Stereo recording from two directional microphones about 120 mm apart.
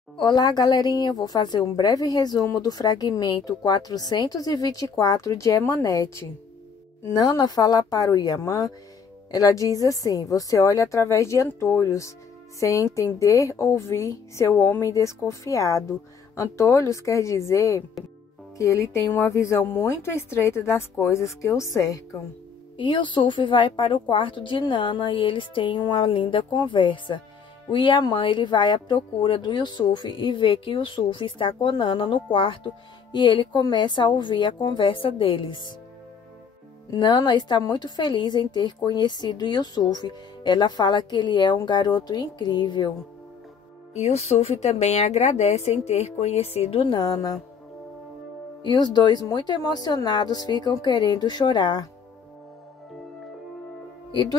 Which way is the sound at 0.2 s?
35° left (ahead or behind).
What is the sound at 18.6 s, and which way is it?
A woman's voice, 25° left (ahead or behind).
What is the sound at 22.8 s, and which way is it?
A woman's voice, 45° left (ahead or behind).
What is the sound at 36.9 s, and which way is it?
Speech, 35° left (ahead or behind).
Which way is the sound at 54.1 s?
40° left (ahead or behind).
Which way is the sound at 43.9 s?
65° left (ahead or behind).